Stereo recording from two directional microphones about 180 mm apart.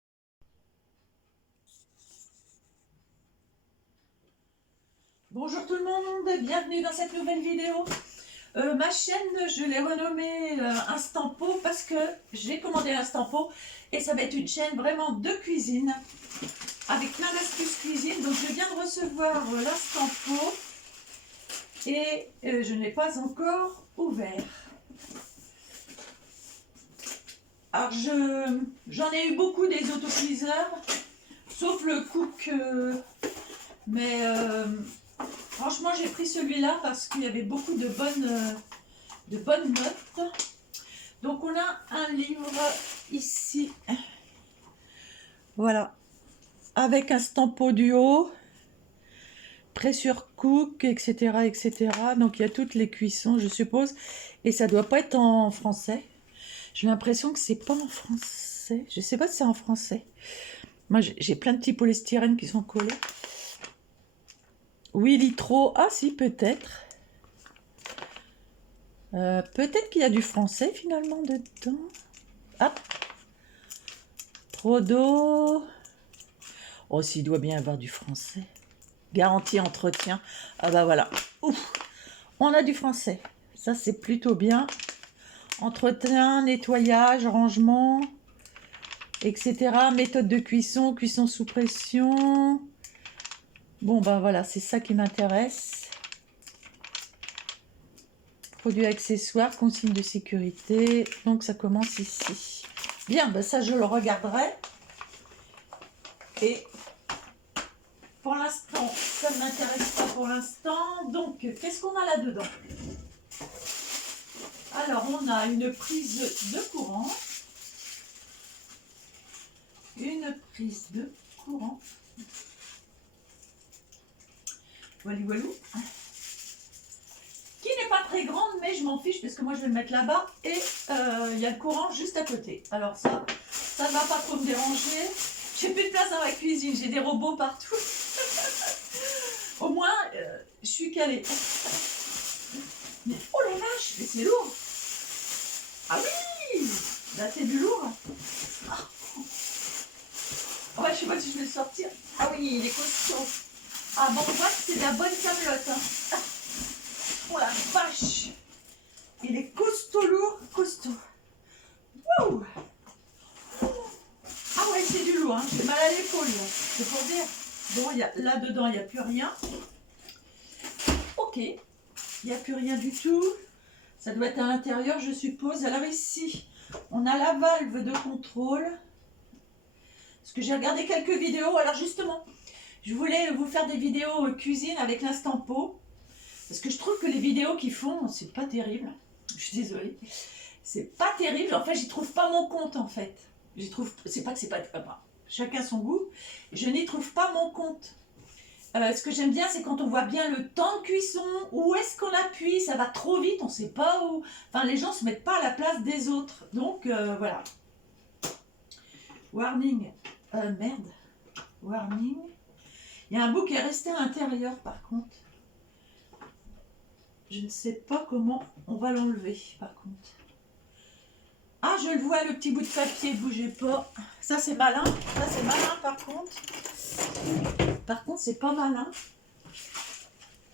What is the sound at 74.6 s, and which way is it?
Speech, 40° right (ahead or behind).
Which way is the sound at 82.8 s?
45° right (ahead or behind).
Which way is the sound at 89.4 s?
45° right (ahead or behind).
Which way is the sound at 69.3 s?
40° right (ahead or behind).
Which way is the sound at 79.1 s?
45° right (ahead or behind).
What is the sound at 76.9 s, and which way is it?
Speech, 45° right (ahead or behind).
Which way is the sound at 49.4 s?
35° right (ahead or behind).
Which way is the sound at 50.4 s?
35° right (ahead or behind).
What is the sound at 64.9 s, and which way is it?
Speech, 40° right (ahead or behind).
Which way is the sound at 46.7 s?
30° right (ahead or behind).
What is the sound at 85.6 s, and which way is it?
Speech, 45° right (ahead or behind).